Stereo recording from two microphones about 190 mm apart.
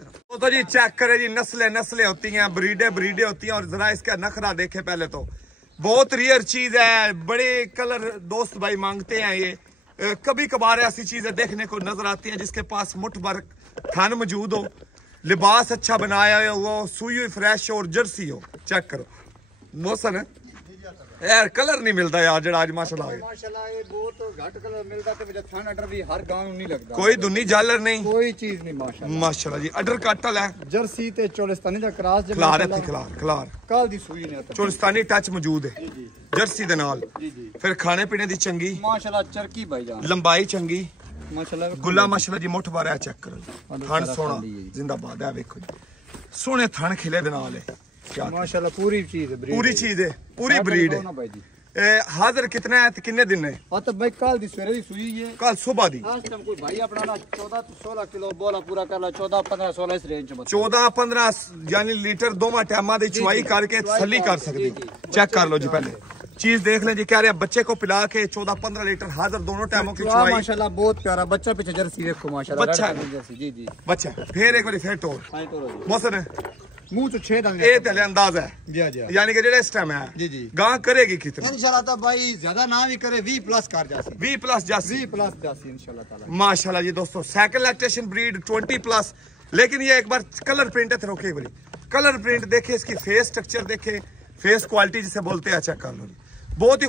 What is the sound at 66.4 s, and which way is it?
Speech, 10° right (ahead or behind).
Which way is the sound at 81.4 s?
25° left (ahead or behind).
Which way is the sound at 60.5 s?
10° right (ahead or behind).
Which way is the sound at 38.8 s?
35° right (ahead or behind).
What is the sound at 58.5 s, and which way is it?
Speech, 30° right (ahead or behind).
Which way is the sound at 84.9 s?
50° left (ahead or behind).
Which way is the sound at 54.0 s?
35° right (ahead or behind).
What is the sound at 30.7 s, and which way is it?
Speech, 55° right (ahead or behind).